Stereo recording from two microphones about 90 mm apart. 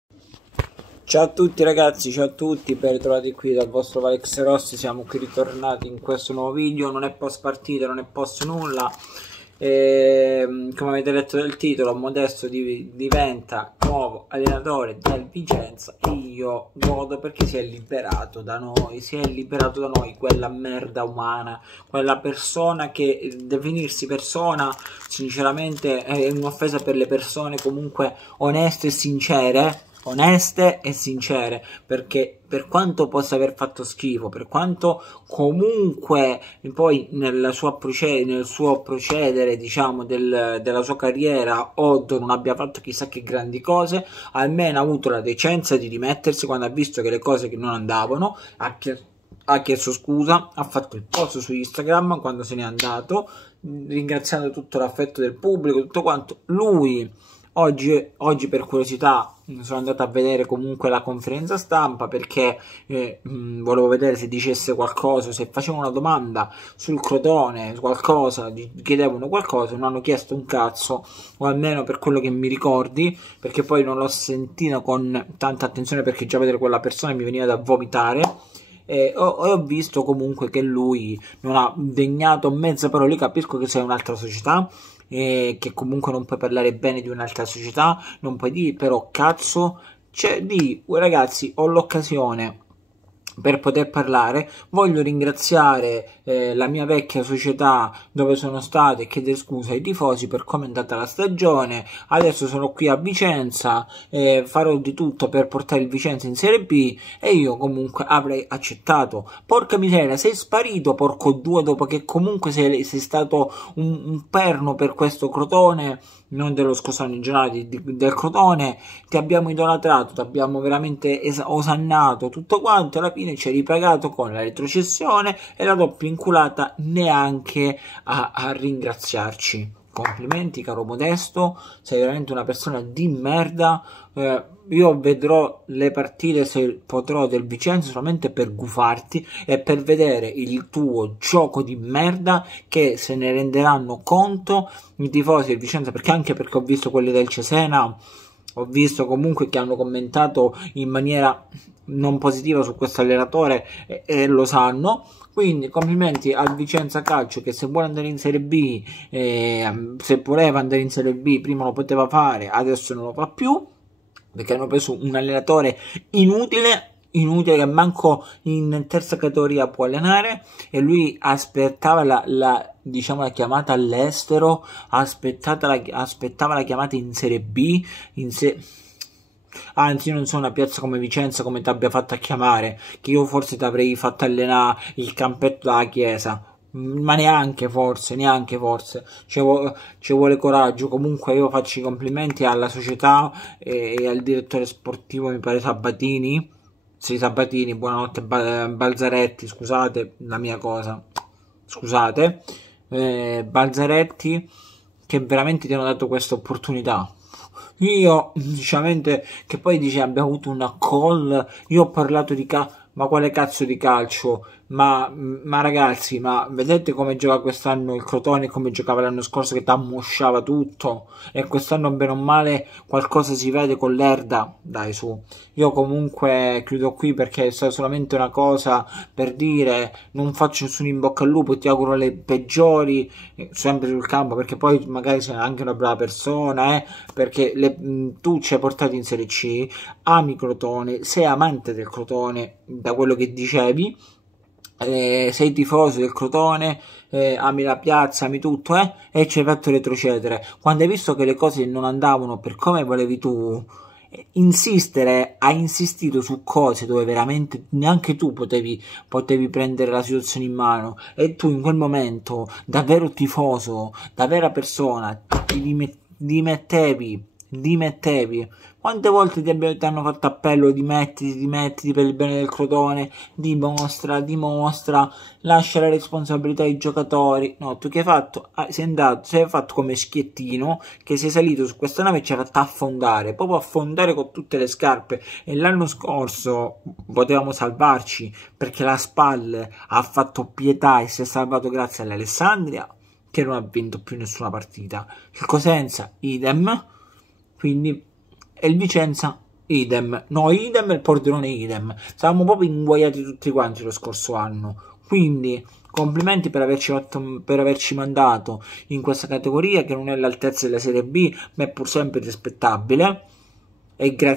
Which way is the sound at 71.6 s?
30° right (ahead or behind).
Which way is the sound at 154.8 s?
55° right (ahead or behind).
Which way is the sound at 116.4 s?
25° right (ahead or behind).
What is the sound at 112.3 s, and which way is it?
Speech, 45° right (ahead or behind).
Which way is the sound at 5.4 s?
85° right.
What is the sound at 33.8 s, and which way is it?
Speech, 25° right (ahead or behind).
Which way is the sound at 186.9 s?
50° right (ahead or behind).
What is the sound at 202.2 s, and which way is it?
Speech, 45° right (ahead or behind).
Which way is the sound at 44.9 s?
45° right (ahead or behind).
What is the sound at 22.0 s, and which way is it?
Speech, 15° right (ahead or behind).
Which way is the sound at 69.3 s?
40° right (ahead or behind).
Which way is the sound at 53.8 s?
40° right (ahead or behind).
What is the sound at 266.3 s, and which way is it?
Speech, 40° right (ahead or behind).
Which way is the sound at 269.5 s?
40° right (ahead or behind).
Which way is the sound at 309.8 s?
40° right (ahead or behind).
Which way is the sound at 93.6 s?
40° right (ahead or behind).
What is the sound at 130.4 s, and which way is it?
Speech, 35° right (ahead or behind).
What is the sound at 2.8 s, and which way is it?
Speech, 50° right (ahead or behind).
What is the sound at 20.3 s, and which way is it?
Speech, 30° right (ahead or behind).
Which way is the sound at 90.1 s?
40° right (ahead or behind).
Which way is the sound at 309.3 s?
25° right (ahead or behind).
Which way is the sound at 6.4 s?
35° right (ahead or behind).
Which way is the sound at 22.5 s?
15° right (ahead or behind).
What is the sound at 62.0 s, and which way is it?
Speech, 30° right (ahead or behind).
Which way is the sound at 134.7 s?
40° right (ahead or behind).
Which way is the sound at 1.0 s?
40° right (ahead or behind).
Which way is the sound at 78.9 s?
40° right (ahead or behind).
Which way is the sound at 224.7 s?
45° right (ahead or behind).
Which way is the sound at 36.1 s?
30° right (ahead or behind).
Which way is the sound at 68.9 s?
15° right (ahead or behind).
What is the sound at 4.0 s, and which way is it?
Speech, 70° right (ahead or behind).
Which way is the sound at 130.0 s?
15° right (ahead or behind).